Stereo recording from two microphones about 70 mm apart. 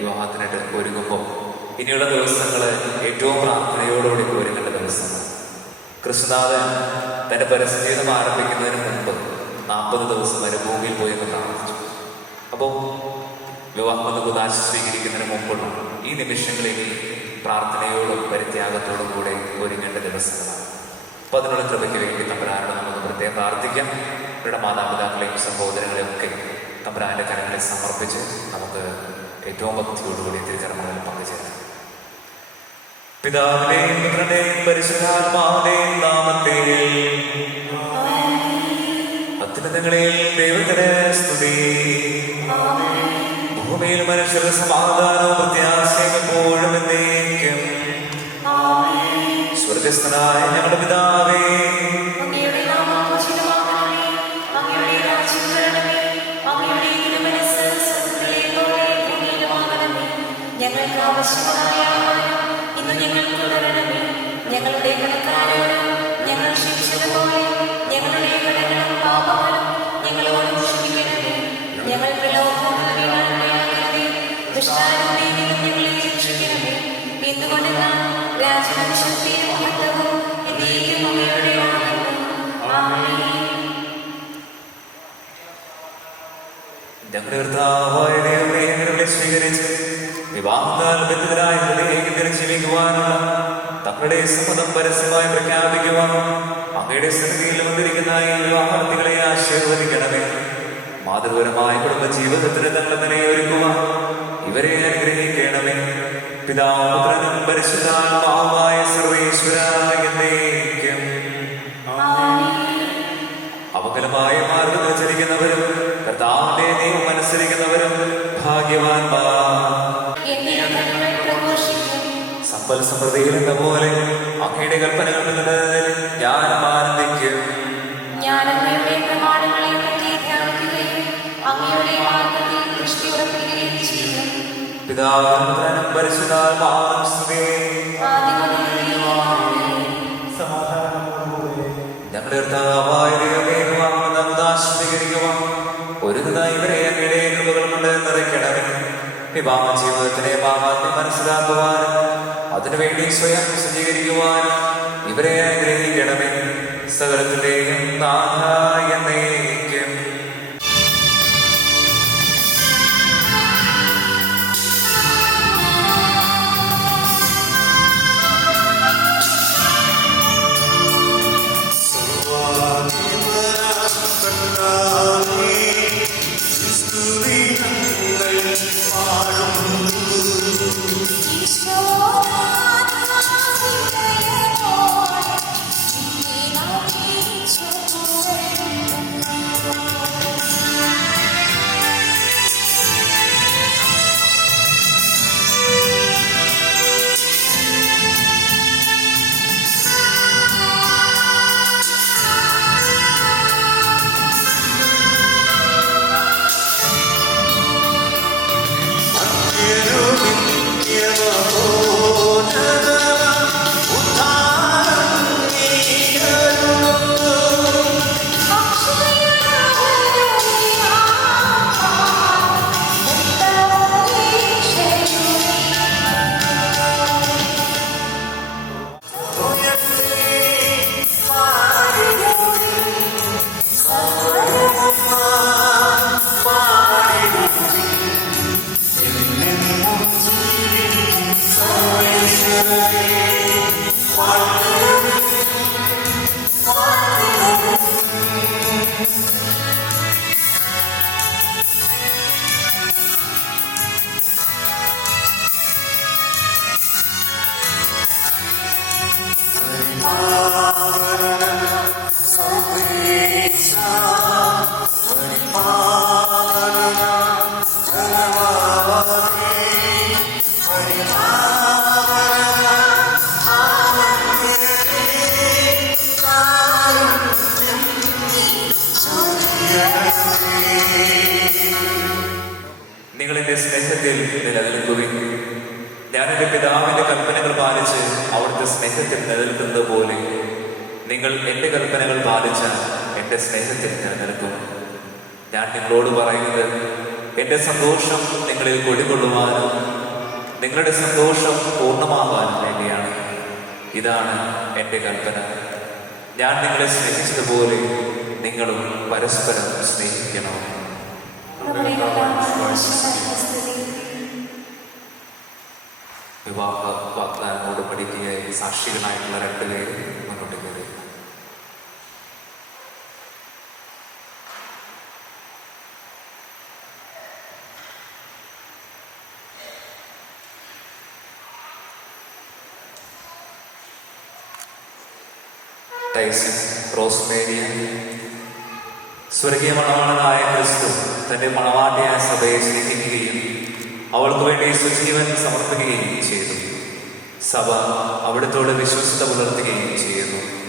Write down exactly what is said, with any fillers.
വിവാഹത്തിനായിട്ട് ഒരുങ്ങുമ്പോൾ ഇനിയുള്ള ദിവസങ്ങൾ ഏറ്റവും പ്രാർത്ഥനയോടുകൂടി ഒരുങ്ങേണ്ട ദിവസമാണ്. കൃഷ്ണനാഥൻ തൻ്റെ പരസ്യജീവിതം ആരംഭിക്കുന്നതിന് മുമ്പ് നാൽപ്പത് ദിവസം മരുഭൂമിയിൽ പോയി എന്ന് പ്രാർത്ഥിച്ചു. അപ്പോൾ വിവാഹമെന്ന് കുദാശ സ്വീകരിക്കുന്നതിന് മുമ്പുള്ള ഈ നിമിഷങ്ങളിൽ പ്രാർത്ഥനയോടും പരിത്യാഗത്തോടും കൂടെ ഒരുങ്ങേണ്ട ദിവസങ്ങളാണ്. അപ്പോൾ അതിനുള്ള കൃപയ്ക്ക് വേണ്ടി തമ്പുരാനോട് നമുക്ക് പ്രത്യേകം പ്രാർത്ഥിക്കാം. അവരുടെ മാതാപിതാക്കളെയും സഹോദരങ്ങളെയും ഒക്കെ തമ്പുരാൻ്റെ കരങ്ങളിൽ സമർപ്പിച്ച് നമുക്ക് ഏറ്റവും ഭക്തിയോടുകൂടി തിരുക്കർമ്മങ്ങളിൽ പങ്കുചേരാം. പിതാവിനെയും പുത്രനെയും പരിശുദ്ധാത്മാവിനെയും നാമത്തിൽ അത്യുന്നതങ്ങളിൽ ദൈവത്തിന് സ്തുതി. ഭൂമിയിൽ മനുഷ്യരുടെ സമാധാനവും പ്രത്യാശയും എപ്പോഴും എന്നേക്കും. സ്വർഗസ്ഥനായ ഞങ്ങളുടെ പിതാവേ, ഞങ്ങൾക്ക് ആവശ്യമായ ഇന്ന് ഞങ്ങൾക്ക് തരണമേ. ഞങ്ങളുടെ കടക്കാരോട് ഞങ്ങൾ ക്ഷമിച്ചതുപോലെ ഞങ്ങളുടെ കടങ്ങളും പാപങ്ങളും ഞങ്ങളോട് ക്ഷമിക്കണമേ. ഞങ്ങൾ പ്രലോഭനത്തിൽ വീഴാനിടയാക്കരുതേ, ദുഷ്ടാരൂപിയിൽ നിന്നും ഞങ്ങളെ രക്ഷിക്കണമേ. എന്തുകൊണ്ടെന്നാൽ രാജ്യവും ശക്തിയും മഹത്വവും എന്നേക്കും അങ്ങയുടേതാകുന്നു. ആമേൻ. ഞങ്ങളുടെ കർത്താവായ ദൈവമേ, ഞങ്ങളെ സ്വീകരിച്ച് വിവാഹത്താൽ ബന്ധിതരായ ഹൃദയത്തിൽ ജീവിക്കുവാനുള്ള തങ്ങളുടെ സമ്മതം പരസ്യമായി പ്രഖ്യാപിക്കുവാൻ അങ്ങയുടെ സന്നിധിയിൽ വന്നിരിക്കുന്ന ഈ വിവാഹാർത്ഥികളെ ആശീർവദിക്കണമേ. മാതൃപരമായ കുടുംബ ജീവിതത്തിന് തങ്ങളെ നിലയൊരുക്കുവാൻ ഇവരെ അനുഗ്രഹിക്കണമേ. പിതാവും പുത്രനും പരിശുദ്ധാത്മാവുമായ സർവേശ്വരായ എന്നേക്കും. അവകലമായ മാർഗ്ഗത്തിൽ ചരിക്കുന്നവരും കർത്താവിന്റെ നിയമം അനുസരിക്കുന്നവരും ഭാഗ്യവാന്മാർ. സമ്പൽ സമൃദ്ധിയിലെന്ന പോലെ അങ്ങയുടെ കൽപ്പനകൾ ഞാൻ ആനന്ദിക്കും. ഞാൻ അങ്ങയുടെ പ്രമാണങ്ങളെ പറ്റി ധ്യാനിക്കുകയും അങ്ങയുടെ മാർഗ്ഗത്തിൽ ദൃഷ്ടി ഉറപ്പിക്കുകയും ചെയ്യും. പിതാവിനും പരിശുദ്ധാത്മാവിനും സ്തുതി. ഞങ്ങളുടെ കർത്താവായ ദൈവമേ, സ്വീകരിക്കുവാൻ ഒരുങ്ങുന്ന ഇവരെ അങ്ങയുടെ കൃപകൾ കൊണ്ട് നിറയ്ക്കണമേ. വിവാഹ ജീവിതത്തിനെ മാഹാത്മ്യം മനസ്സിലാക്കുവാനും അതിനുവേണ്ടി സ്വയം സജ്ജീകരിക്കുവാനും ഇവരെ അനുഗ്രഹിക്കണമേ. സകലത്തിലെയും നാഥ എന്നേക്കും. നിങ്ങളെന്റെ സ്നേഹത്തിൽ നിലനിൽക്കുകയും ഞാൻ എൻ്റെ പിതാവിൻ്റെ കൽപ്പനകൾ പാലിച്ച് അവിടുത്തെ സ്നേഹത്തിൽ നിലനിൽക്കുന്നത് പോലെ നിങ്ങൾ എൻ്റെ കൽപ്പനകൾ പാലിച്ച് എൻ്റെ സ്നേഹത്തിൽ നിലനിൽക്കും. ഞാൻ നിങ്ങളോട് പറയുന്നത് എൻ്റെ സന്തോഷം നിങ്ങളിൽ കുടികൊള്ളുവാനും നിങ്ങളുടെ സന്തോഷം പൂർണ്ണമാകാനും വേണ്ടിയാണ്. ഇതാണ് എൻ്റെ കൽപ്പന, ഞാൻ നിങ്ങളെ സ്നേഹിച്ചതുപോലെ നിങ്ങളും പരസ്പരം സ്നേഹിക്കണം. വിവാഹ വാഗ്ദാനത്തോട് പഠിക്കുകയായി സാക്ഷികളായിട്ടുള്ള രണ്ടുപേരും മുന്നോട്ട് കയറി. ടൈസൺ റോസ്മേരിയ. സ്വർഗീയ മണവാളനായ ക്രിസ്തു തന്റെ മണവാട്ടിയായ സഭയെ സ്നേഹിക്കുകയും അവൾക്ക് വേണ്ടി സ്വജീവൻ സമർപ്പിക്കുകയും ചെയ്തു. സഭ അവിടുത്തോട് വിശ്വസ്തത പുലർത്തുകയും ചെയ്യുന്നു.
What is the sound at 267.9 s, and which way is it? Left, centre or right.
Music, left.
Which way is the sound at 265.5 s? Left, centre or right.
Left.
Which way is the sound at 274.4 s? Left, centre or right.
Left.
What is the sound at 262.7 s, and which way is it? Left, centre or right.
Music, left.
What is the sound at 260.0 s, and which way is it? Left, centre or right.
Music, left.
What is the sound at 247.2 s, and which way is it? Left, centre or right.
Music, left.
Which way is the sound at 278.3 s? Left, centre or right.
Left.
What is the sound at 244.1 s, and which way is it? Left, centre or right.
Music, left.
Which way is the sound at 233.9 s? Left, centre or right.
Left.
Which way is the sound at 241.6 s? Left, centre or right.
Left.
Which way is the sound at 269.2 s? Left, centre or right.
Left.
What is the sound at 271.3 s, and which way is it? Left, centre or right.
Chant, left.